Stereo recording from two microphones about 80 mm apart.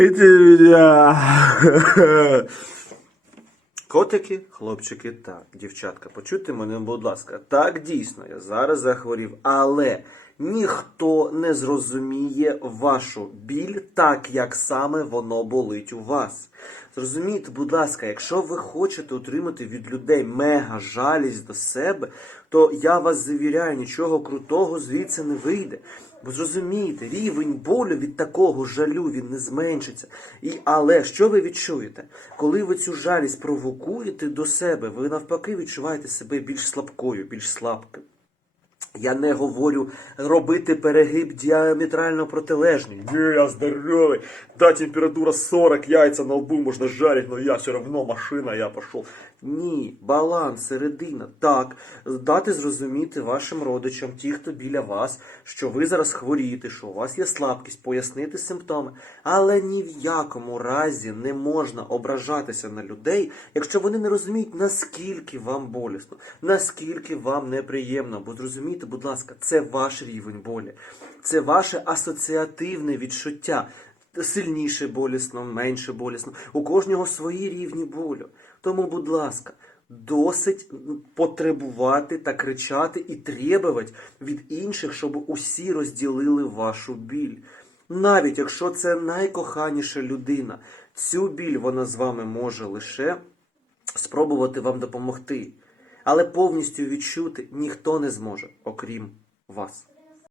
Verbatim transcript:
Котики, хлопчики та дівчатка, почуйте мене, будь ласка. Так, дійсно, я зараз захворів, але ніхто не зрозуміє вашу біль так, як саме воно болить у вас. Зрозумійте, будь ласка, якщо ви хочете отримати від людей мега жалість до себе, то я вас завіряю, нічого крутого звідси не вийде. Бо зрозумійте, рівень болю від такого жалю, він не зменшиться. І, але що ви відчуєте? Коли ви цю жалість провокуєте до себе, ви навпаки відчуваєте себе більш слабкою, більш слабким. Я не говорю робити перегиб діаметрально протилежний. Не, я здоровий, да, температура сорок, яйца на лбу можна жарить, но я все равно машина, я пошел. Ні, баланс, середина. Так, дати зрозуміти вашим родичам, ті, хто біля вас, що ви зараз хворієте, що у вас є слабкість, пояснити симптоми. Але ні в якому разі не можна ображатися на людей, якщо вони не розуміють, наскільки вам болісно, наскільки вам неприємно. Бо зрозумійте, будь ласка, це ваш рівень болі, це ваше асоціативне відчуття. Сильніше болісно, менше болісно. У кожного свої рівні болю. Тому, будь ласка, досить потребувати та кричати і требувати від інших, щоб усі розділили вашу біль. Навіть якщо це найкоханіша людина, цю біль вона з вами може лише спробувати вам допомогти. Але повністю відчути ніхто не зможе, окрім вас.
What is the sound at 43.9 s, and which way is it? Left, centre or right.
Speech, left.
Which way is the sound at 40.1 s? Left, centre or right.
Left.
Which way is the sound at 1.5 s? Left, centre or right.
Left.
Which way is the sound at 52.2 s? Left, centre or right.
Left.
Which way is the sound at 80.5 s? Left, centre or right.
Left.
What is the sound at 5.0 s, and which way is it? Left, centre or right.
Speech, left.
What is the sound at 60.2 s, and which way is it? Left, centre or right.
A man's voice, left.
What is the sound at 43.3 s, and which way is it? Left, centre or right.
Speech, left.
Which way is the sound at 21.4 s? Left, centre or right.
Left.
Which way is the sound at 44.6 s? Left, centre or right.
Centre.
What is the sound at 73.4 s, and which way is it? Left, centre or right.
A man's voice, left.